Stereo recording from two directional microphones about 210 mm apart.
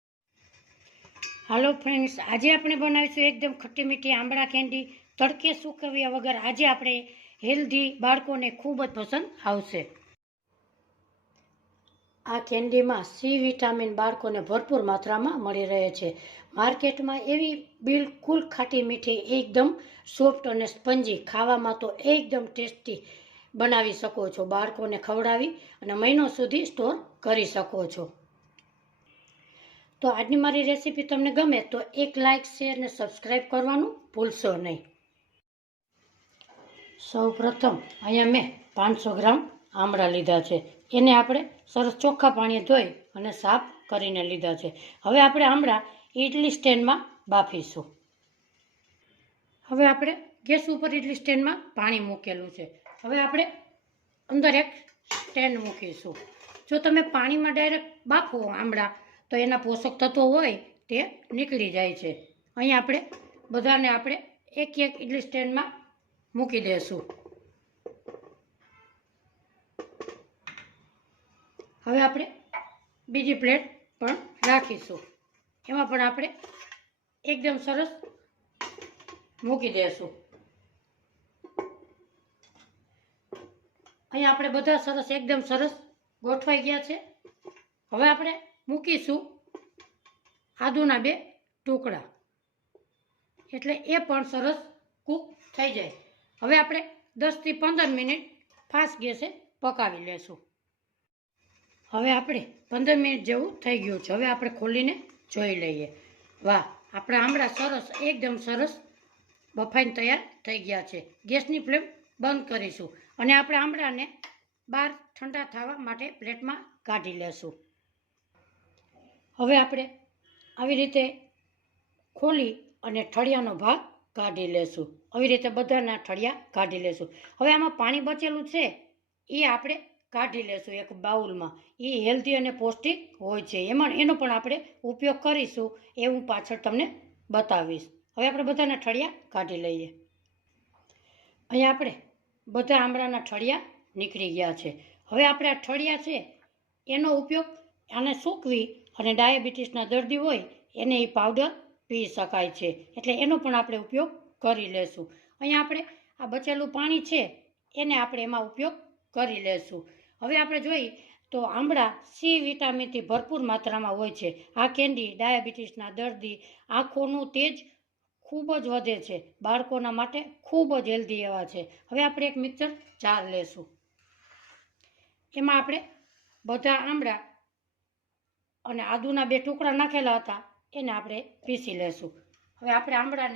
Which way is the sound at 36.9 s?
30° right (ahead or behind).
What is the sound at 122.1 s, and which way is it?
A woman's voice, 45° right (ahead or behind).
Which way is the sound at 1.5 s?
30° right (ahead or behind).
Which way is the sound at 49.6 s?
30° right (ahead or behind).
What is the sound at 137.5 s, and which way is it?
Speech, 35° right (ahead or behind).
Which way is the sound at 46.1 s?
25° right (ahead or behind).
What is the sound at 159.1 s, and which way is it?
Speech, 40° right (ahead or behind).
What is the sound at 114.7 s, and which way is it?
Speech, 40° right (ahead or behind).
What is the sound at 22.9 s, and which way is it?
Speech, 25° right (ahead or behind).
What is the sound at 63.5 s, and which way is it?
Speech, 55° right (ahead or behind).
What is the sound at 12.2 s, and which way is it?
A woman's voice, 10° right (ahead or behind).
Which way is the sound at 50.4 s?
50° right (ahead or behind).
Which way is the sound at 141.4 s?
40° right (ahead or behind).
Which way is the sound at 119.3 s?
40° right (ahead or behind).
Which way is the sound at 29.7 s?
20° right (ahead or behind).